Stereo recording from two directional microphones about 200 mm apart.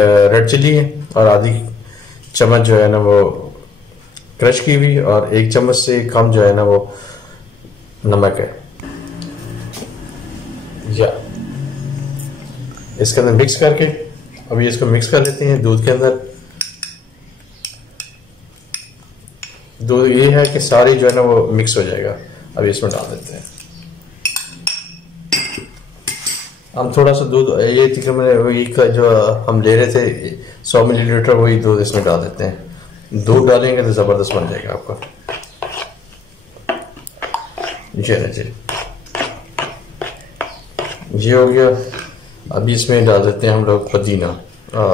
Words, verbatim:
Red chilli और आधी चम्मच जो है ना वो क्रश की हुई, और एक चम्मच से कम जो है ना वो नमक है। या इसके अंदर मिक्स करके अभी इसको मिक्स कर लेते हैं दूध के अंदर। दूध ये है कि सारी जो है ना वो मिक्स हो जाएगा। अभी इसमें डाल देते हैं हम थोड़ा सा दूध। ये तकरीबन वही का जो हम ले रहे थे सौ मिलीलीटर वही दूध इसमें डाल देते हैं। दूध डालेंगे तो जबरदस्त बन जाएगा आपका। जी जी ये हो गया। अभी इसमें डाल देते हैं हम लोग पुदीना।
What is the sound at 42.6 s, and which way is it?
A man's voice, 20° left (ahead or behind).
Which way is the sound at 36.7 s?
10° left (ahead or behind).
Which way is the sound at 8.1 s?
20° left (ahead or behind).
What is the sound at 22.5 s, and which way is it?
A man's voice, 25° left (ahead or behind).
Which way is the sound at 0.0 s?
20° left (ahead or behind).